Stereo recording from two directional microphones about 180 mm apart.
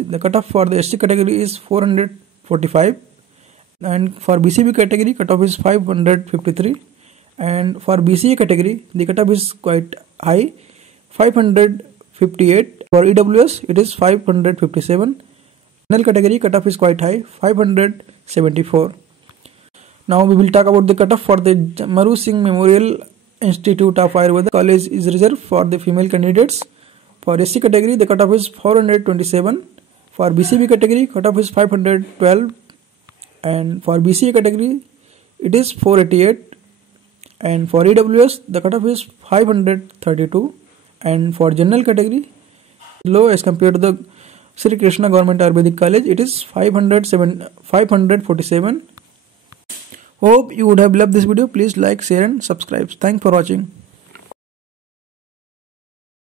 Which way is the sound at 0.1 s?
35° right (ahead or behind).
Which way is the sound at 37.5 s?
35° right (ahead or behind).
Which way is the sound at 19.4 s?
35° right (ahead or behind).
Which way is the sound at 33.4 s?
30° right (ahead or behind).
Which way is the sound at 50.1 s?
45° right (ahead or behind).